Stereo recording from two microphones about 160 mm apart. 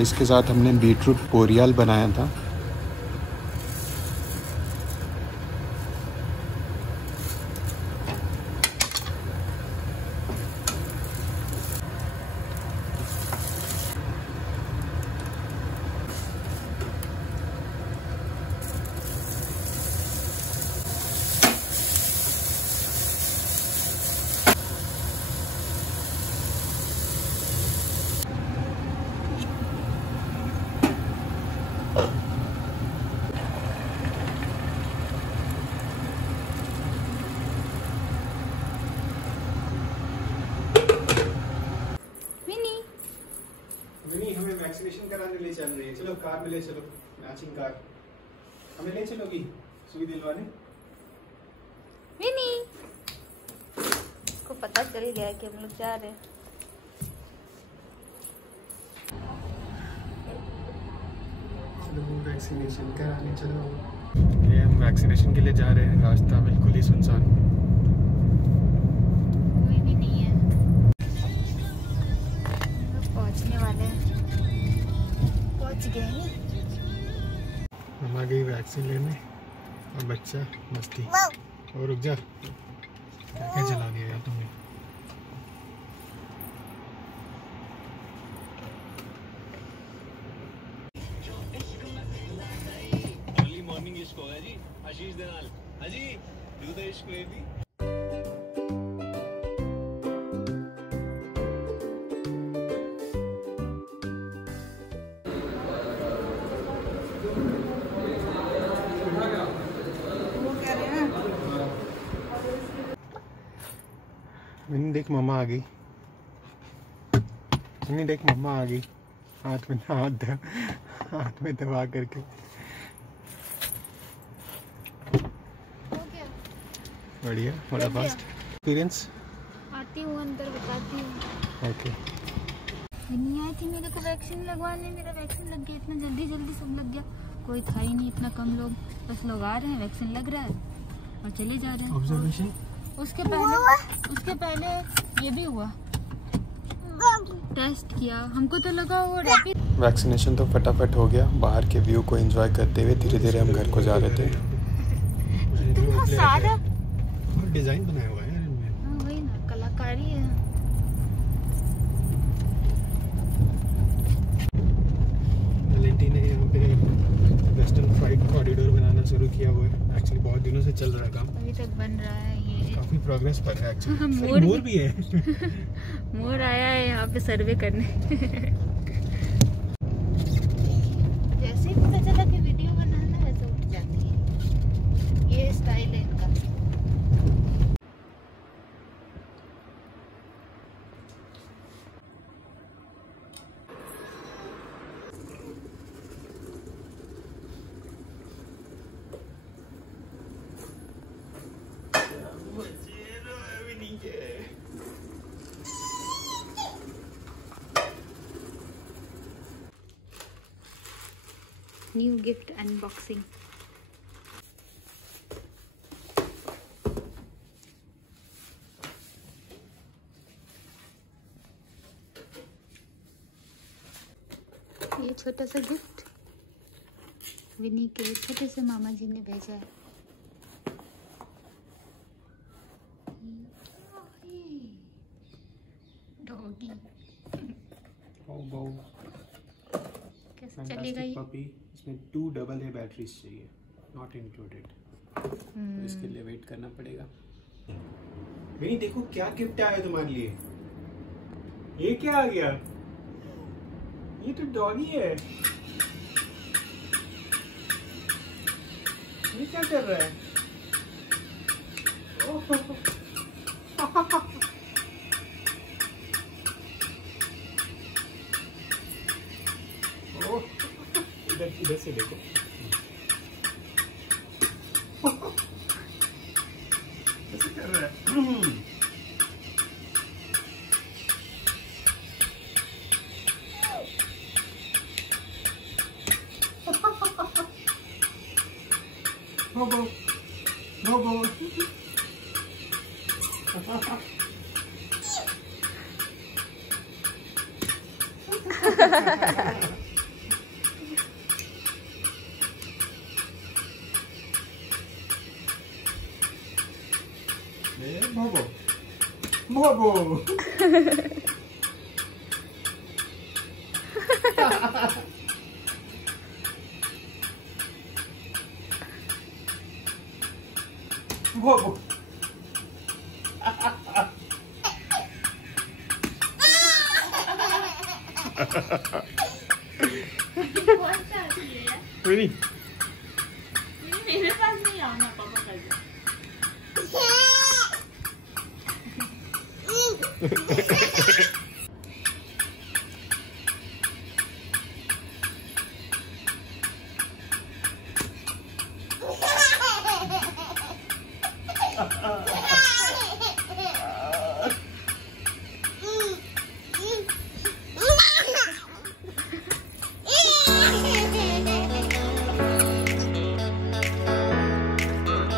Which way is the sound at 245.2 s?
20° right (ahead or behind).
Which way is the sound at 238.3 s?
Centre (ahead or behind).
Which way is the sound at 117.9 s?
10° right (ahead or behind).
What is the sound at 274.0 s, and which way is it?
Fowl, 20° right (ahead or behind).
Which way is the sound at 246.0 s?
Centre (ahead or behind).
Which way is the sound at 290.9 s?
40° right (ahead or behind).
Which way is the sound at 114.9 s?
5° right (ahead or behind).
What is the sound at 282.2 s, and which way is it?
Fowl, 40° right (ahead or behind).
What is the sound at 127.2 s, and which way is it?
Speech, 10° right (ahead or behind).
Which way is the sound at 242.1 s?
Centre (ahead or behind).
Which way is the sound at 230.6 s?
10° right (ahead or behind).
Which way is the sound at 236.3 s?
10° right (ahead or behind).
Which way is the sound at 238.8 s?
20° right (ahead or behind).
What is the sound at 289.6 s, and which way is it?
Fowl, 40° right (ahead or behind).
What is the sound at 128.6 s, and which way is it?
Speech, 25° right (ahead or behind).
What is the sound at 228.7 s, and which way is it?
A woman's voice, 15° right (ahead or behind).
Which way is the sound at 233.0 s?
10° right (ahead or behind).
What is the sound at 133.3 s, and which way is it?
Speech, 10° left (ahead or behind).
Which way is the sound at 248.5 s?
70° right (ahead or behind).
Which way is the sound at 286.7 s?
20° right (ahead or behind).